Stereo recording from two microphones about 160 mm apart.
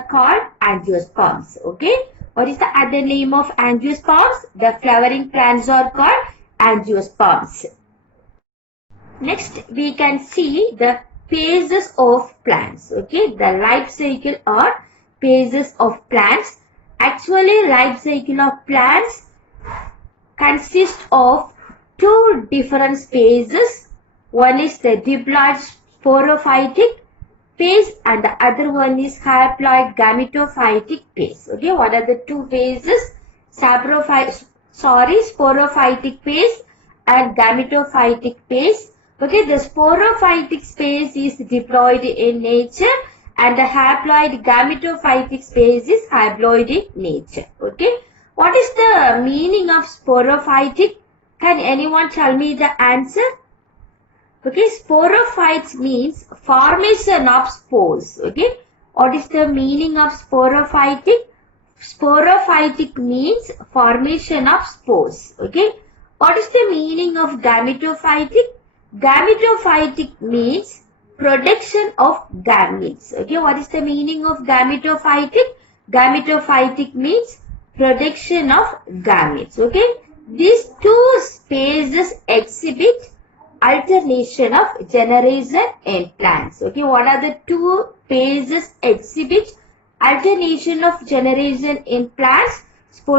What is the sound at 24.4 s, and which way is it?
A woman's voice, 45° left (ahead or behind).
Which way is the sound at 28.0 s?
45° left (ahead or behind).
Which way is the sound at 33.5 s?
45° left (ahead or behind).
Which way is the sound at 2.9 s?
40° left (ahead or behind).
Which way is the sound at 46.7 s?
40° left (ahead or behind).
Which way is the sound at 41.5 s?
40° left (ahead or behind).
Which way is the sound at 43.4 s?
40° left (ahead or behind).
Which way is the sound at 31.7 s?
40° left (ahead or behind).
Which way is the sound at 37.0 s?
45° left (ahead or behind).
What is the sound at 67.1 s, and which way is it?
A woman's voice, 40° left (ahead or behind).